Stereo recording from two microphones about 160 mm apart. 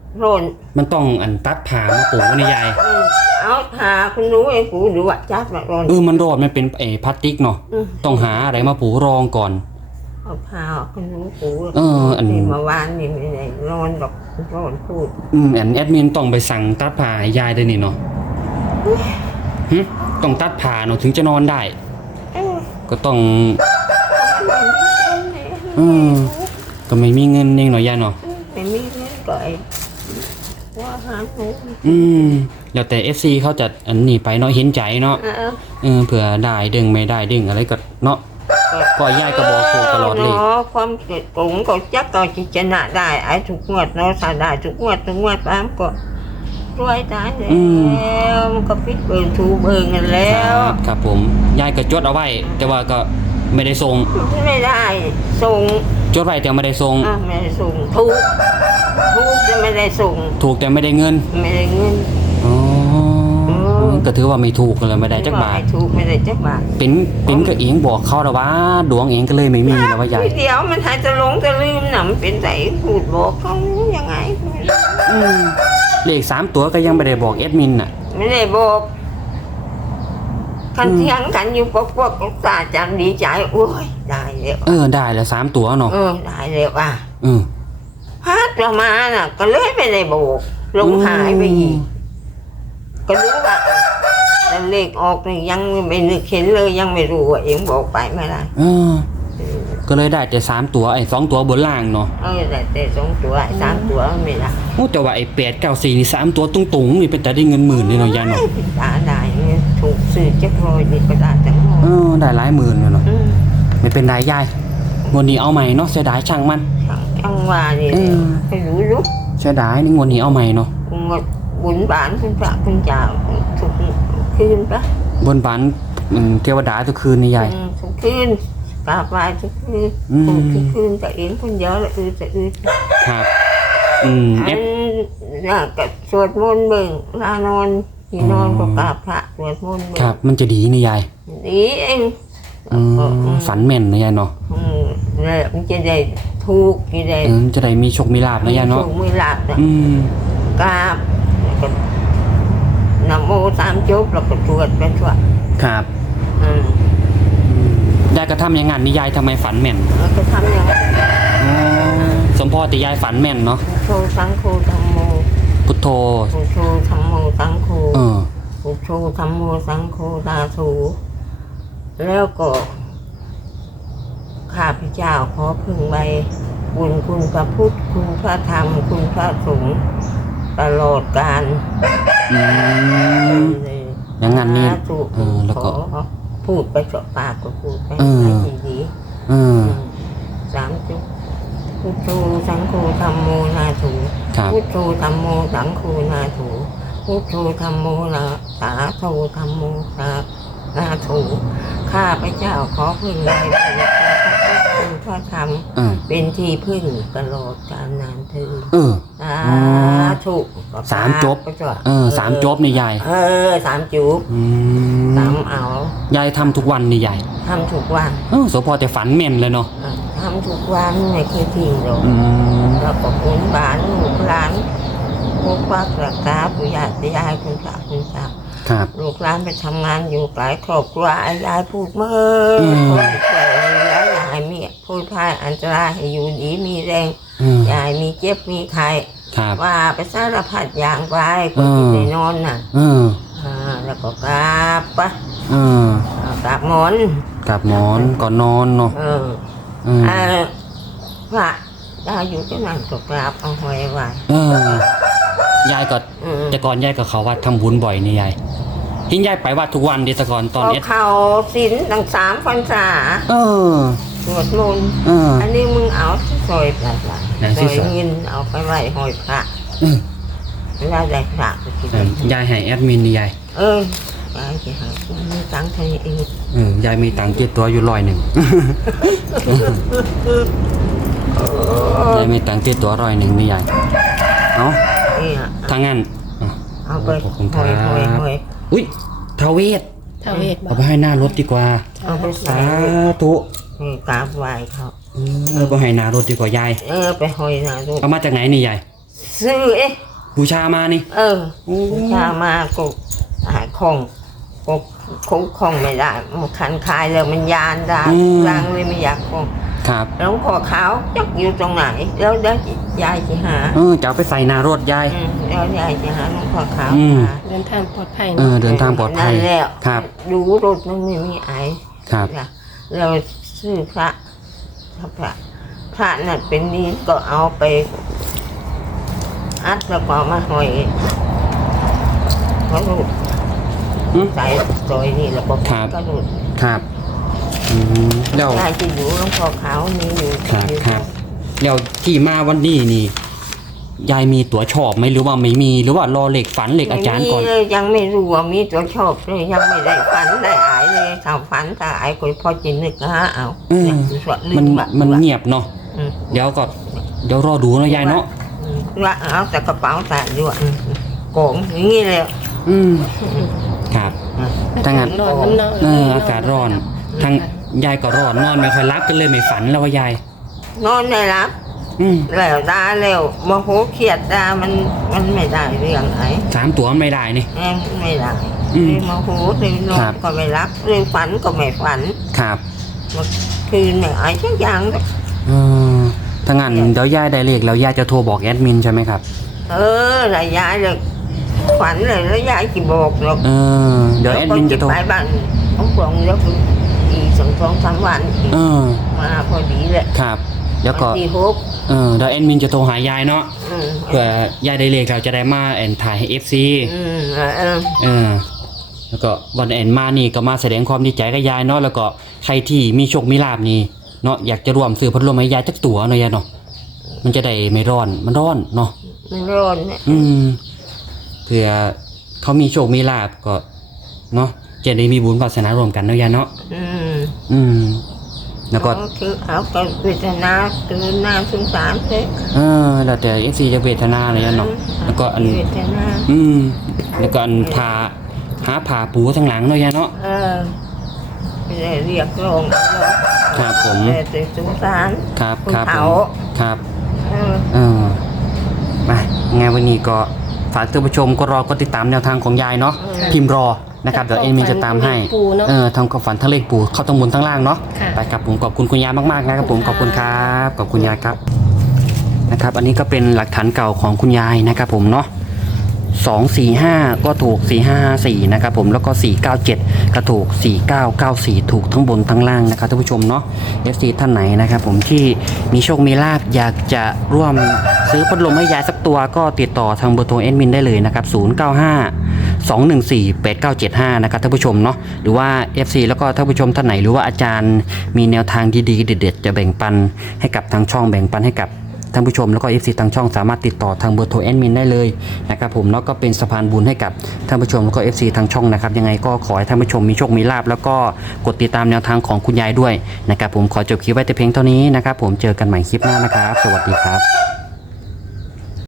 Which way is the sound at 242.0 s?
10° right (ahead or behind).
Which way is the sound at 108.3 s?
Centre (ahead or behind).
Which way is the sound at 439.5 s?
50° right (ahead or behind).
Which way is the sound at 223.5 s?
10° right (ahead or behind).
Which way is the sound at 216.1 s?
25° right (ahead or behind).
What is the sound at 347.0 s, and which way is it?
Speech, 40° right (ahead or behind).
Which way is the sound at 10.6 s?
10° right (ahead or behind).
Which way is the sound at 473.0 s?
35° right (ahead or behind).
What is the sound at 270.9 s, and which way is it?
Speech, 5° right (ahead or behind).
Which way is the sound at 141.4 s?
10° right (ahead or behind).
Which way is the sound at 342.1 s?
40° right (ahead or behind).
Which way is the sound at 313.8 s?
20° right (ahead or behind).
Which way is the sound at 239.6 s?
15° right (ahead or behind).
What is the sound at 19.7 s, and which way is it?
Speech, 60° right (ahead or behind).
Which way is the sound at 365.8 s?
35° right (ahead or behind).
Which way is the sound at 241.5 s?
25° right (ahead or behind).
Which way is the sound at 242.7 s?
25° right (ahead or behind).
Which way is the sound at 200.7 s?
10° right (ahead or behind).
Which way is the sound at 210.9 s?
20° right (ahead or behind).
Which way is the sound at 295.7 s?
50° right (ahead or behind).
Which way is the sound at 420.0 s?
30° right (ahead or behind).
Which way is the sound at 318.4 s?
25° right (ahead or behind).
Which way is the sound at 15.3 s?
20° right (ahead or behind).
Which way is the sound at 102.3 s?
10° right (ahead or behind).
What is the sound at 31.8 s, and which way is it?
Speech, 50° right (ahead or behind).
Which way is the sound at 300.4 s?
55° right (ahead or behind).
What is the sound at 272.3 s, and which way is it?
Speech, 70° right (ahead or behind).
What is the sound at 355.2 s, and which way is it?
Speech, 35° right (ahead or behind).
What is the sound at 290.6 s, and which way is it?
Speech, 50° right (ahead or behind).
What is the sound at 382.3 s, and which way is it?
Speech, 20° right (ahead or behind).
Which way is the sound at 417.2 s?
30° right (ahead or behind).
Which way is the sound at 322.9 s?
5° right (ahead or behind).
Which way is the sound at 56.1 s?
30° right (ahead or behind).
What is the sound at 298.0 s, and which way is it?
Speech, 45° right (ahead or behind).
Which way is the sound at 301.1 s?
5° right (ahead or behind).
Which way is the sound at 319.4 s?
5° right (ahead or behind).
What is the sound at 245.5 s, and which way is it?
Speech, 25° right (ahead or behind).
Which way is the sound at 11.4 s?
30° right (ahead or behind).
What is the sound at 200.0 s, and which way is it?
Bird, 10° right (ahead or behind).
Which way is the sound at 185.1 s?
30° right (ahead or behind).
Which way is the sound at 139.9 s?
30° right (ahead or behind).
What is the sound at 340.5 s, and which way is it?
Speech, 40° right (ahead or behind).